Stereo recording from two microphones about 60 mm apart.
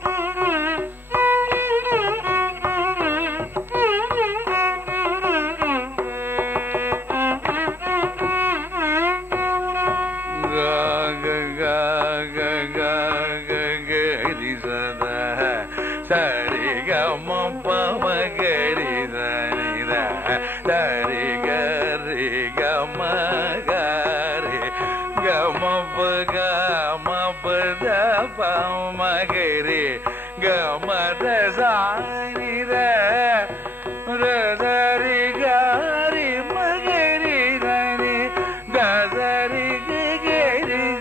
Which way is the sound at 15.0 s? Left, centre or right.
Right.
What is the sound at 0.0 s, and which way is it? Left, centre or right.
Music, right.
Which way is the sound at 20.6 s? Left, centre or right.
Right.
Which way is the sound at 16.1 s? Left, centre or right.
Right.